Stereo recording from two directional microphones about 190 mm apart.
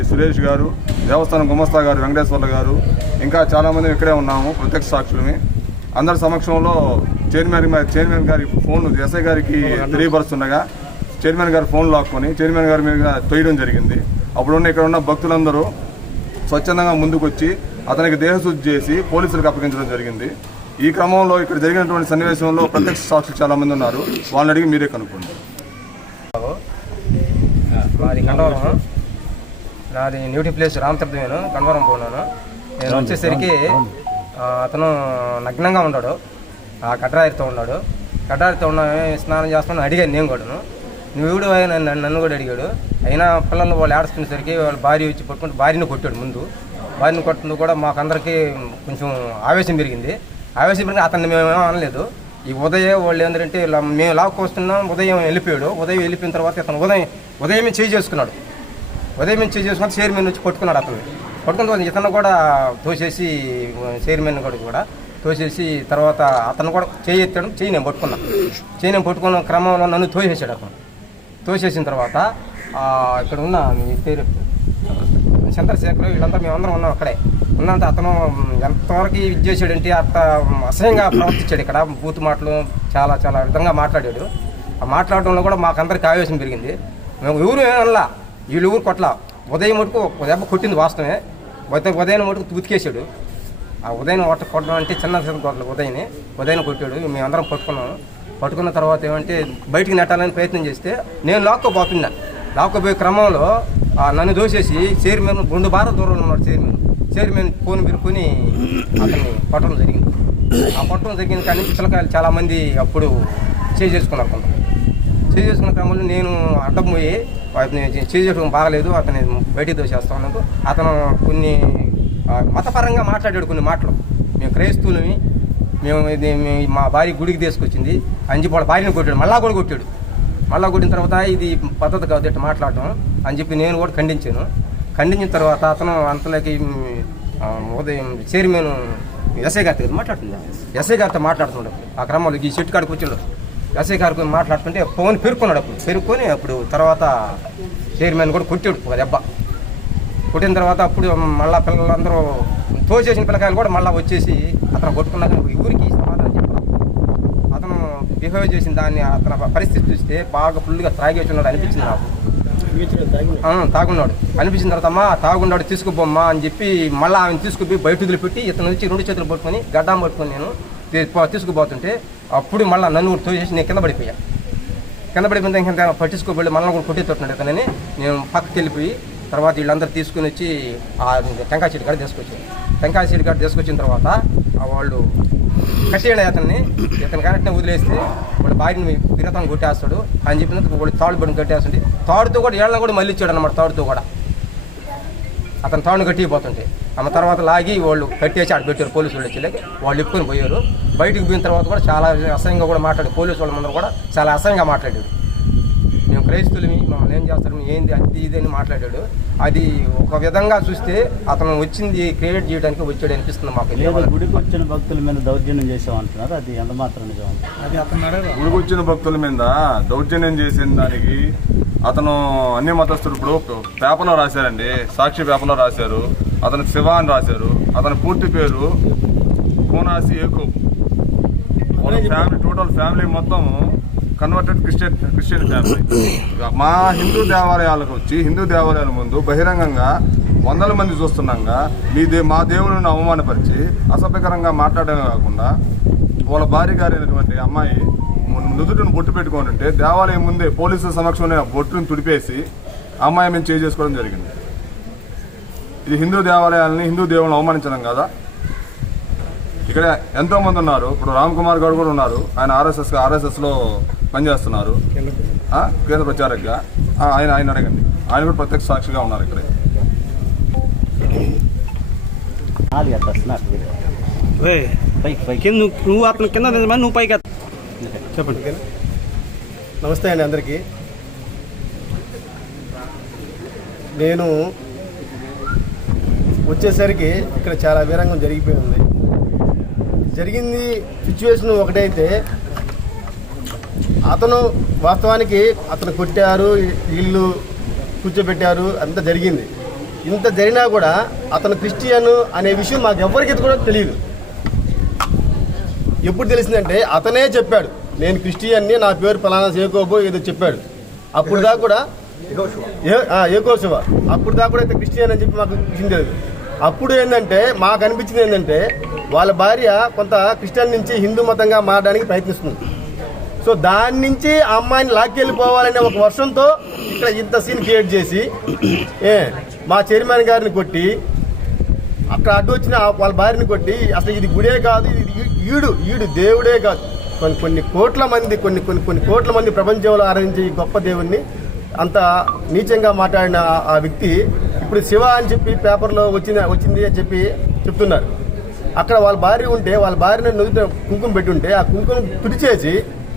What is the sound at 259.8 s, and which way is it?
A man's voice, 10° left (ahead or behind).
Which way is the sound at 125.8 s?
Centre (ahead or behind).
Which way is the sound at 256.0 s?
10° left (ahead or behind).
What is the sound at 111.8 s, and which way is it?
Speech, 5° left (ahead or behind).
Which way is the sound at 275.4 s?
40° left (ahead or behind).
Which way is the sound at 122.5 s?
5° left (ahead or behind).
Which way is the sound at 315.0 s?
5° left (ahead or behind).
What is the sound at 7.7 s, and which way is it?
A man's voice, 10° left (ahead or behind).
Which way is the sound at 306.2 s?
Centre (ahead or behind).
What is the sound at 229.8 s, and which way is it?
Speech, 10° left (ahead or behind).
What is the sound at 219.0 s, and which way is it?
A man's voice, 10° left (ahead or behind).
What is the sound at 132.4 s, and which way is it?
A man's voice, 5° left (ahead or behind).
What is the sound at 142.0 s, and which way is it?
A man's voice, 5° left (ahead or behind).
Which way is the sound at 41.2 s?
Centre (ahead or behind).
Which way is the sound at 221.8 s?
10° left (ahead or behind).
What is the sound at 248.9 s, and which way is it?
Speech, 5° left (ahead or behind).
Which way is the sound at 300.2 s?
Centre (ahead or behind).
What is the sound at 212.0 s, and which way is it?
Speech, 25° left (ahead or behind).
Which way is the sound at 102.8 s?
5° left (ahead or behind).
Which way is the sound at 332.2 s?
10° left (ahead or behind).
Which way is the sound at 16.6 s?
5° left (ahead or behind).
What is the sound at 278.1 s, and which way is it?
A man's voice, 40° left (ahead or behind).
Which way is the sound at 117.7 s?
20° left (ahead or behind).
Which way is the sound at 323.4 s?
5° left (ahead or behind).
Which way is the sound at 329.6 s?
10° left (ahead or behind).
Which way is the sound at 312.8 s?
5° left (ahead or behind).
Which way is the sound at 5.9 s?
10° left (ahead or behind).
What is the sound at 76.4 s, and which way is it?
A man's voice, 5° left (ahead or behind).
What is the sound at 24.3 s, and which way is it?
A man's voice, centre (ahead or behind).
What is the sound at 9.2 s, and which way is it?
A man's voice, 10° left (ahead or behind).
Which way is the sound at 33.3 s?
30° right (ahead or behind).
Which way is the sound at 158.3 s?
5° left (ahead or behind).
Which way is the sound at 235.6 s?
50° left (ahead or behind).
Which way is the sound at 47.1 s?
5° left (ahead or behind).